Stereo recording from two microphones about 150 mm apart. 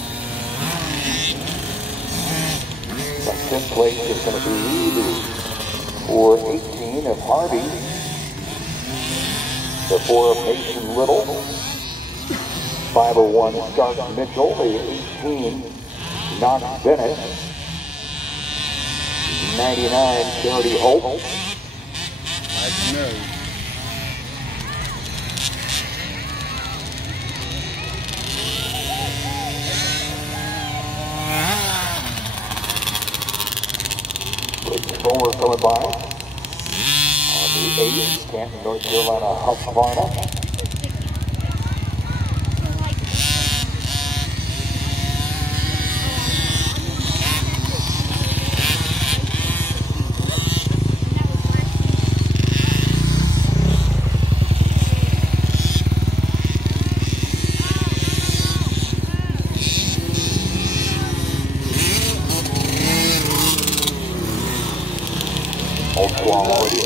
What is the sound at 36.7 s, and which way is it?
Electric shaver, 10° right (ahead or behind).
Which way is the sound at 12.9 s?
15° left (ahead or behind).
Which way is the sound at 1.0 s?
55° right (ahead or behind).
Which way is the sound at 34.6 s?
10° right (ahead or behind).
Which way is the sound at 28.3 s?
Centre (ahead or behind).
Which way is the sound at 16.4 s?
5° left (ahead or behind).